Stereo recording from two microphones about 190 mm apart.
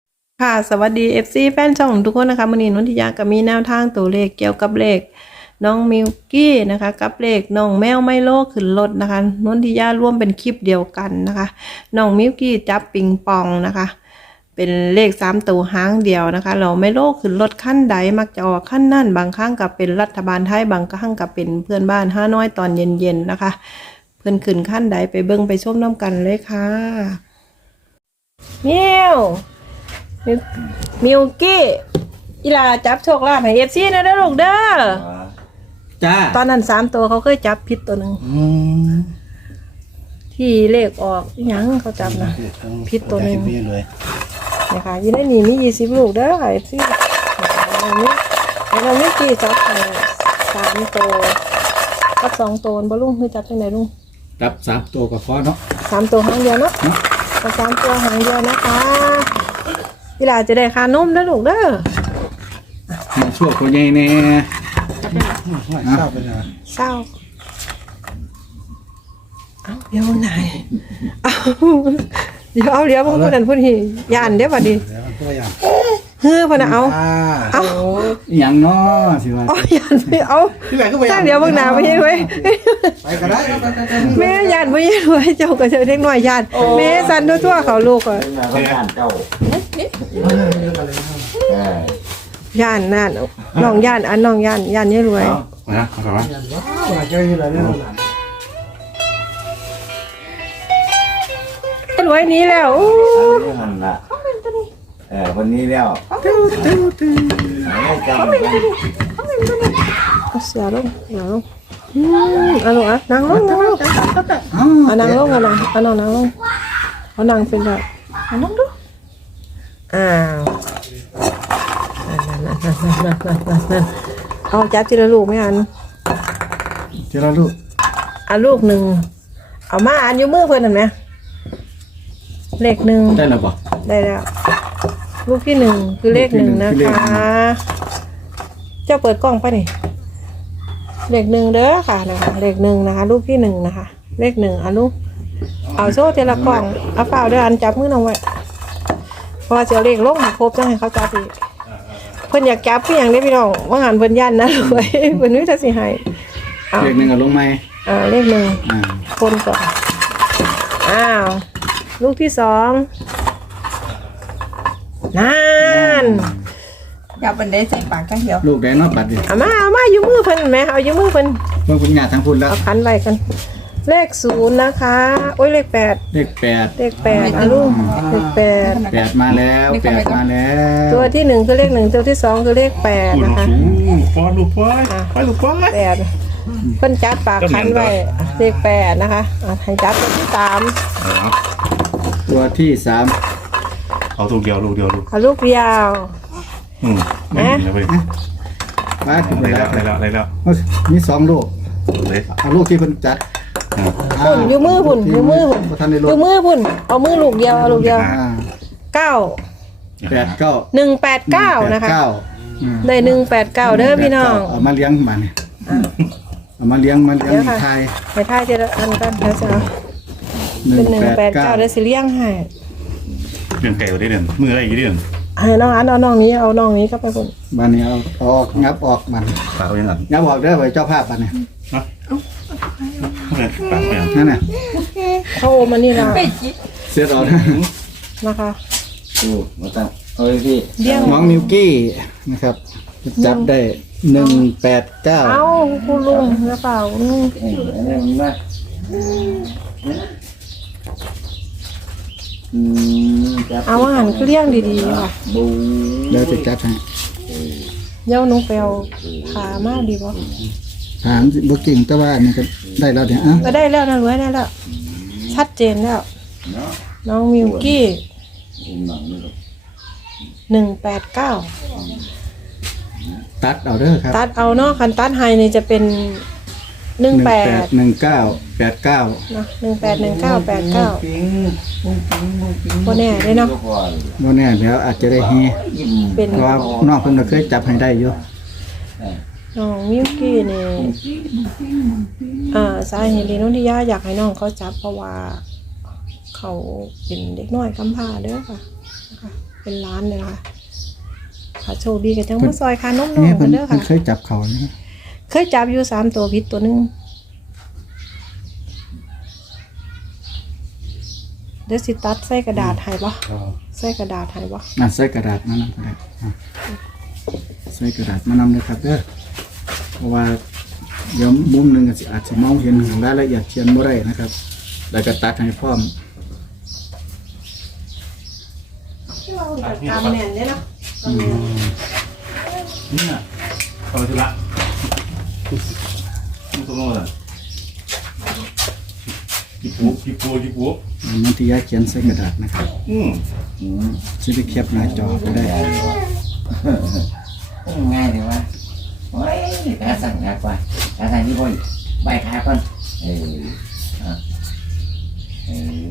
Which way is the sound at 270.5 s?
5° left (ahead or behind).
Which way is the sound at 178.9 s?
65° left (ahead or behind).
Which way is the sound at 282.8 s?
5° left (ahead or behind).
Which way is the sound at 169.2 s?
5° left (ahead or behind).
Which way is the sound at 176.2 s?
70° left (ahead or behind).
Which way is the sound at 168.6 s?
65° left (ahead or behind).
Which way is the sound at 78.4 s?
50° left (ahead or behind).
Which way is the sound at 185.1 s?
50° right (ahead or behind).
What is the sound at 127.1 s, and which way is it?
Speech, 65° left (ahead or behind).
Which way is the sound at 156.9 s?
60° left (ahead or behind).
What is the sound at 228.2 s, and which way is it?
Speech, 65° left (ahead or behind).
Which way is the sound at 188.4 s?
25° right (ahead or behind).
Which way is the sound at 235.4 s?
30° left (ahead or behind).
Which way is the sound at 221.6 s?
30° right (ahead or behind).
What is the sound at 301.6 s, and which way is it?
Speech, centre (ahead or behind).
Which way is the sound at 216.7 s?
65° left (ahead or behind).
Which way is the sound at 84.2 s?
10° right (ahead or behind).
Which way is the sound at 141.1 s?
25° right (ahead or behind).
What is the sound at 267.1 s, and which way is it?
A woman's voice, centre (ahead or behind).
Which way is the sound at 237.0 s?
65° left (ahead or behind).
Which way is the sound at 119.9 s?
15° left (ahead or behind).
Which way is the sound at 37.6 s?
15° right (ahead or behind).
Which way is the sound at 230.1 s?
65° left (ahead or behind).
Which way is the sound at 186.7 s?
25° right (ahead or behind).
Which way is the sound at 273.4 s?
65° left (ahead or behind).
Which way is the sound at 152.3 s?
5° left (ahead or behind).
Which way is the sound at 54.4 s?
65° left (ahead or behind).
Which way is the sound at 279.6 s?
Centre (ahead or behind).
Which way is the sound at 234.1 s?
65° left (ahead or behind).